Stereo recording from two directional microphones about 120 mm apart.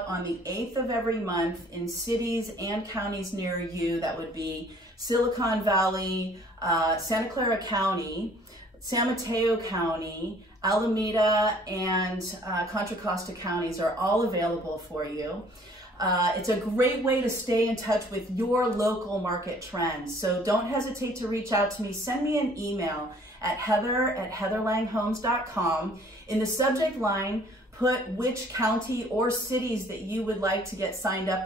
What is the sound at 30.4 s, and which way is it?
Speech, 25° right (ahead or behind).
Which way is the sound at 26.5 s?
25° right (ahead or behind).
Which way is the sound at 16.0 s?
30° right (ahead or behind).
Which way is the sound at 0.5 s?
30° right (ahead or behind).